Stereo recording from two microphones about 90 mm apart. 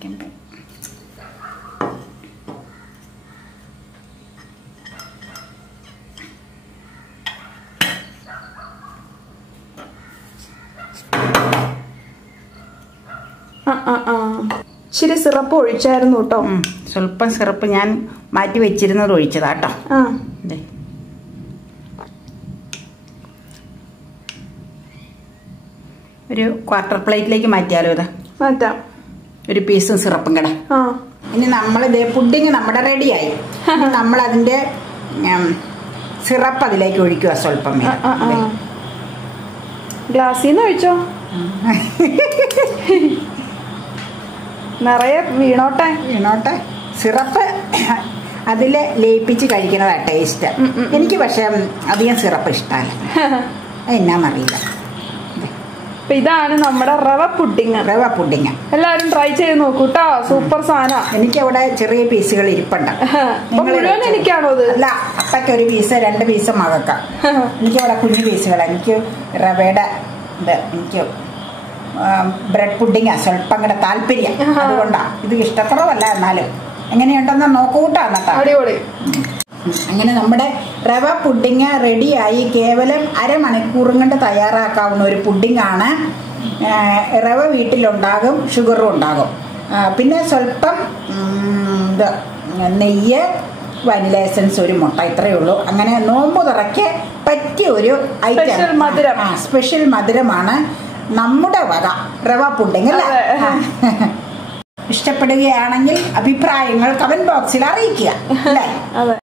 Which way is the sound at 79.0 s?
30° right (ahead or behind).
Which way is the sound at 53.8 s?
30° right (ahead or behind).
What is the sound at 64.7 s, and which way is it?
A woman's voice, 25° right (ahead or behind).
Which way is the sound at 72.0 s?
25° right (ahead or behind).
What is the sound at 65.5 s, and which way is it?
Speech, 30° right (ahead or behind).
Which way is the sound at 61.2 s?
30° right (ahead or behind).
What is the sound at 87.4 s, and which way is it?
A woman's voice, 35° right (ahead or behind).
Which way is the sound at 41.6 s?
35° right (ahead or behind).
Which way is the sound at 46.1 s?
35° right (ahead or behind).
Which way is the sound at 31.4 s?
45° right (ahead or behind).